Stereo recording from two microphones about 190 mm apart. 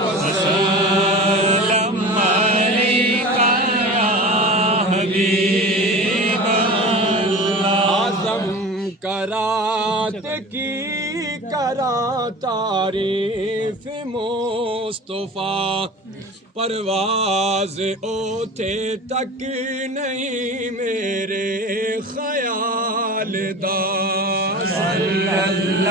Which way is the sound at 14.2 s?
25° right (ahead or behind).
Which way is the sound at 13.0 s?
25° right (ahead or behind).